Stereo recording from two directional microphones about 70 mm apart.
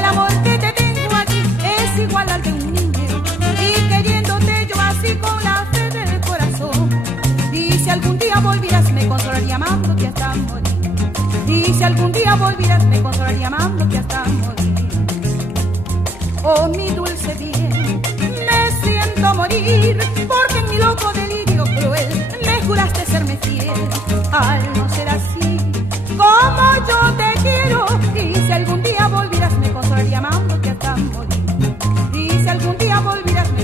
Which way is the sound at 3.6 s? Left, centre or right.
Right.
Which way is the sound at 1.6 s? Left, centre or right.
Right.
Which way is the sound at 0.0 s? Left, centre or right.
Right.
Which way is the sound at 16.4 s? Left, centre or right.
Right.